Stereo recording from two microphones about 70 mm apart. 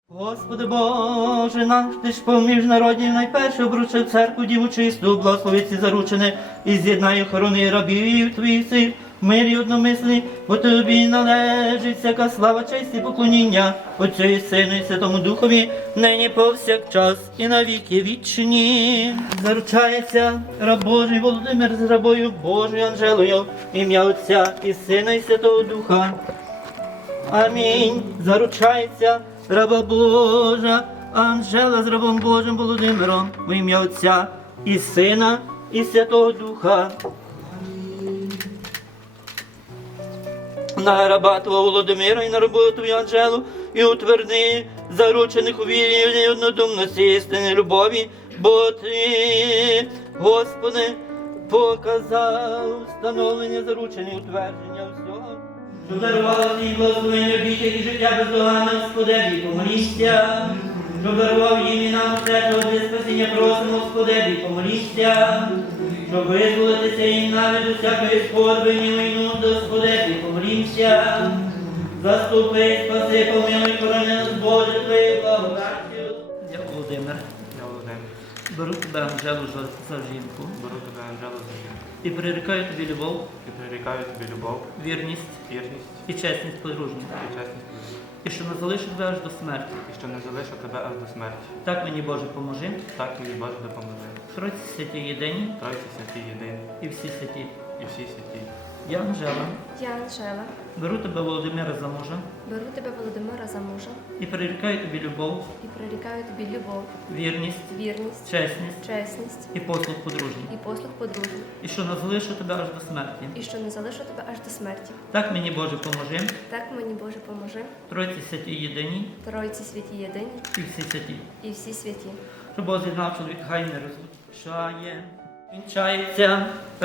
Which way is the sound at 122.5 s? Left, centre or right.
Centre.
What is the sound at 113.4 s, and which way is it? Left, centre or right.
A woman's voice, centre.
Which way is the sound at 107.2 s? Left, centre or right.
Centre.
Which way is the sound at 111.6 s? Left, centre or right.
Centre.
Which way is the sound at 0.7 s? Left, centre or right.
Right.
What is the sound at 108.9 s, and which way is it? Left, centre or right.
A woman's voice, centre.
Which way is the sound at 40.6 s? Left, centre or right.
Centre.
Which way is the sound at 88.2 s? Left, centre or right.
Centre.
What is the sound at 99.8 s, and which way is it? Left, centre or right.
Speech, centre.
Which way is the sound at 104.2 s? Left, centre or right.
Centre.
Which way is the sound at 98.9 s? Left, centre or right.
Centre.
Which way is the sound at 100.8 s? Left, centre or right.
Centre.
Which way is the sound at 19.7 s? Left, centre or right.
Right.